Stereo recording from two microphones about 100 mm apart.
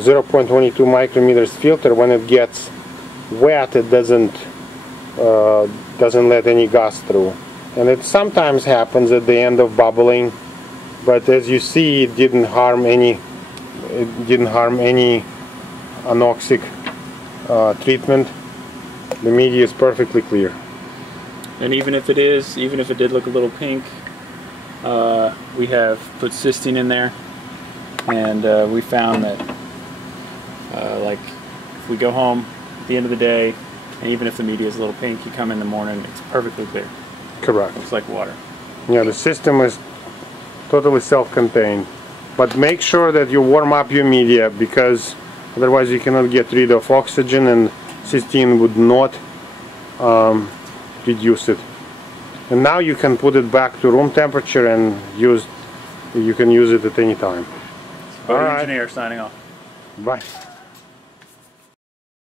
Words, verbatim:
zero point two two micrometers filter, when it gets wet, it doesn't uh, doesn't let any gas through, and it sometimes happens at the end of bubbling, but as you see, it didn't harm any it didn't harm any anoxic uh, treatment. The media is perfectly clear. And even if it is, even if it did look a little pink, uh, we have put cysteine in there, and uh, we found that uh, like if we go home at the end of the day, and even if the media is a little pink, you come in the morning, it's perfectly clear. Correct. It's like water. Yeah, the system is totally self-contained. But make sure that you warm up your media, because otherwise you cannot get rid of oxygen, and cysteine would not um, reduce it. And now you can put it back to room temperature and use. You can use it at any time. All right. Engineer signing off. Bye.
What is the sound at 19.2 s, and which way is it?
Speech, 25° left (ahead or behind).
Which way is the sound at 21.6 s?
70° right (ahead or behind).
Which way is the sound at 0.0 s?
25° left (ahead or behind).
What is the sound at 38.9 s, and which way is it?
Speech, 30° left (ahead or behind).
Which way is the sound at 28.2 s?
40° right (ahead or behind).